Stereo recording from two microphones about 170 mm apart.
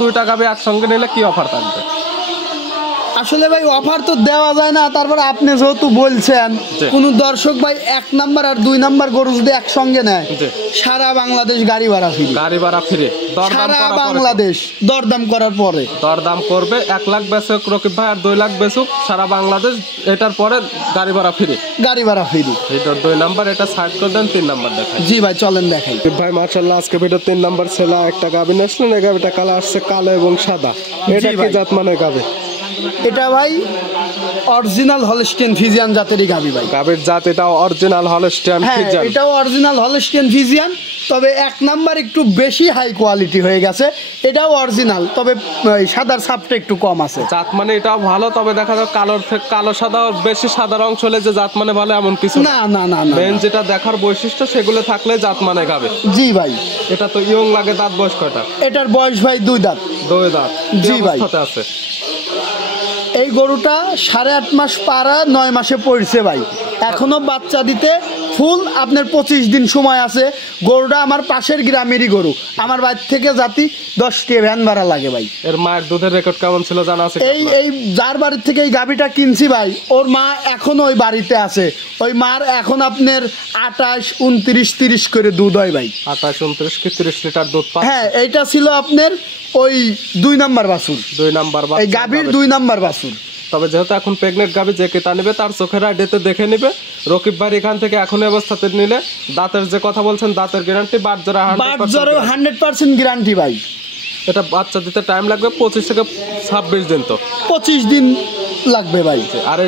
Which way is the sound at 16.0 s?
30° right (ahead or behind).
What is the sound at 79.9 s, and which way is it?
A man's voice, 35° left (ahead or behind).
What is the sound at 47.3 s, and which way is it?
A man's voice, 40° right (ahead or behind).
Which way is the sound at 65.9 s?
15° left (ahead or behind).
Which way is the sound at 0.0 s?
30° right (ahead or behind).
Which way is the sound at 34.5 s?
40° left (ahead or behind).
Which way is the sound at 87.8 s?
25° left (ahead or behind).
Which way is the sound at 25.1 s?
35° left (ahead or behind).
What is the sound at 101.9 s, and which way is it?
A man's voice, 45° left (ahead or behind).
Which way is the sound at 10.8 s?
40° left (ahead or behind).